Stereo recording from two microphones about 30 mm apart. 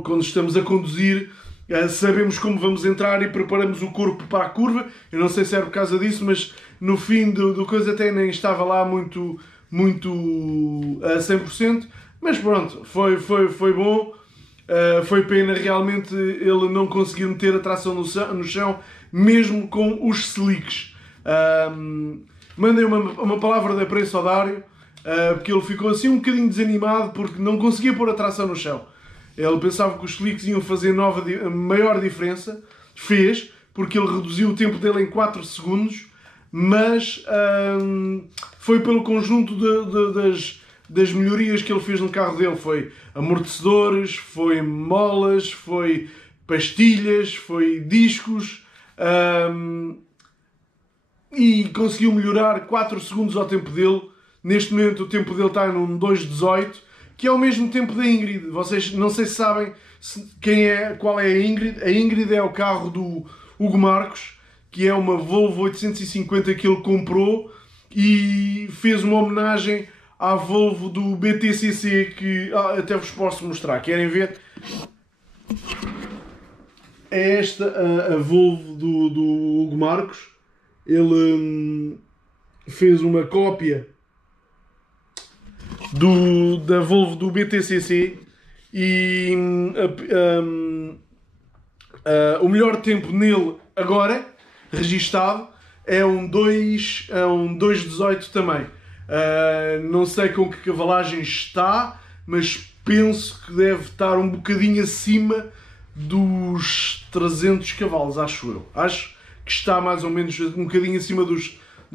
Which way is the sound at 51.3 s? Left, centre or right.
Left.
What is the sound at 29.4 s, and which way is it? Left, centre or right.
Speech, left.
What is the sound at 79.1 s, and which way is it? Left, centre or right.
Mantra, left.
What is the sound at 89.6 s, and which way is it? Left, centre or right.
Speech, left.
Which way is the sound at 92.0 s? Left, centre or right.
Left.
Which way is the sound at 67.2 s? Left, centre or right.
Left.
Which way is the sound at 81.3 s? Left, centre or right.
Left.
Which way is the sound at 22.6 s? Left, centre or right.
Left.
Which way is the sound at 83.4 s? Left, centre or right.
Left.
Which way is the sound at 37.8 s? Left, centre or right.
Left.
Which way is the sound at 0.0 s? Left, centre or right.
Left.